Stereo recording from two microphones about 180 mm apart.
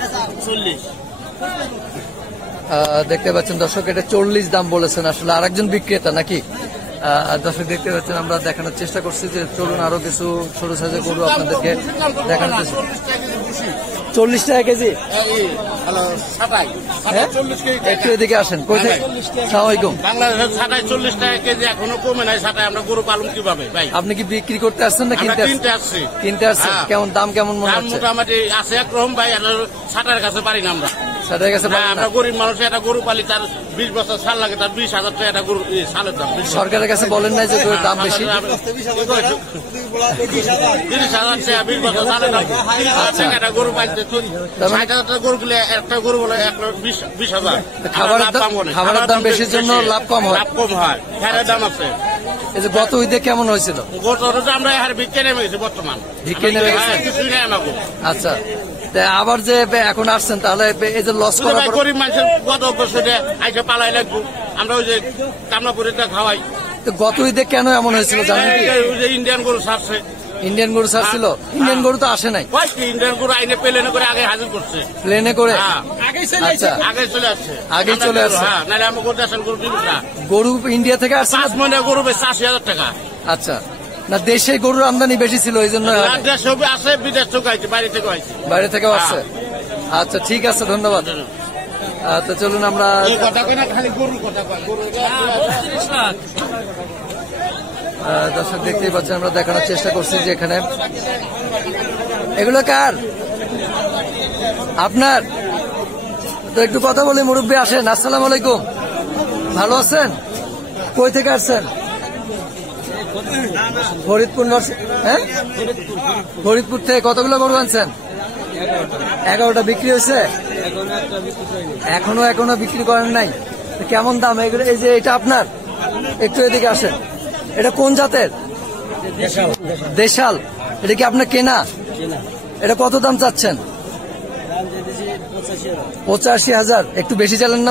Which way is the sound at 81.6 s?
10° right (ahead or behind).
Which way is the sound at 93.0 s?
45° right (ahead or behind).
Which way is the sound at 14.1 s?
Centre (ahead or behind).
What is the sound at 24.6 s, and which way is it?
A man's voice, centre (ahead or behind).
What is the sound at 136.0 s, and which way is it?
A man's voice, 10° right (ahead or behind).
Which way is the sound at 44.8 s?
20° right (ahead or behind).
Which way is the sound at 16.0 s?
20° right (ahead or behind).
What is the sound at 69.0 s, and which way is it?
A man's voice, 10° right (ahead or behind).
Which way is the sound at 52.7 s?
Centre (ahead or behind).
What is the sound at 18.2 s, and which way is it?
A man's voice, 5° right (ahead or behind).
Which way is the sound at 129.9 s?
5° left (ahead or behind).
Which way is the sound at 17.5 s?
40° right (ahead or behind).